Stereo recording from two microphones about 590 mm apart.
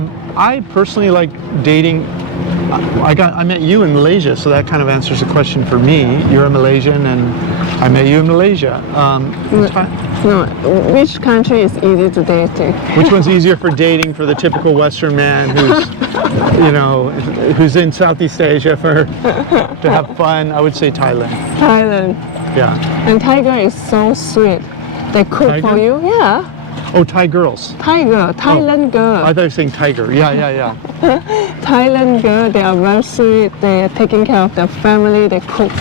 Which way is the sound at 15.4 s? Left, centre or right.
Left.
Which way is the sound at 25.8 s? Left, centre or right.
Left.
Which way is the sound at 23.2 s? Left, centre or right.
Left.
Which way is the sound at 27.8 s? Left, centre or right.
Left.